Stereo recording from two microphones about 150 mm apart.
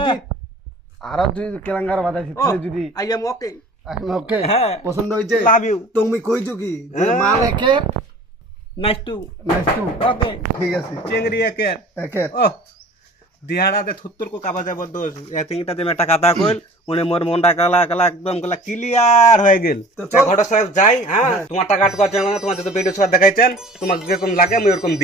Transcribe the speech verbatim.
আরো তুই কেলাঙ্গার বাতাইছিস তাহলে যদি I am okay I am ওকে হ্যাঁ পছন্দ হইছে লাভ ইউ তুমি কইছো কি যে মাল একে নাইস টু নাইস টু ওকে ঠিক আছে চেংড়ি একে একে ও দিহাড়াতে থুত্তুর কো কাবা যাব দোস এতিংটাতে মেটা কাটা কইল উনি মোর মনটা কালা কালা একদম গলা ক্লিয়ার হয়ে গেল তো ঘটা সাহেব যাই হ্যাঁ তোমার টাকা কাট করছেন না তোমার যত ভিডিও সব দেখাইছেন তোমাকে যেরকম লাগে আমি ওরকম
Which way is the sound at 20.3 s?
55° left (ahead or behind).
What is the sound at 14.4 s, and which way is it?
A man's voice, 60° left (ahead or behind).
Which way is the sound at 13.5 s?
90° left.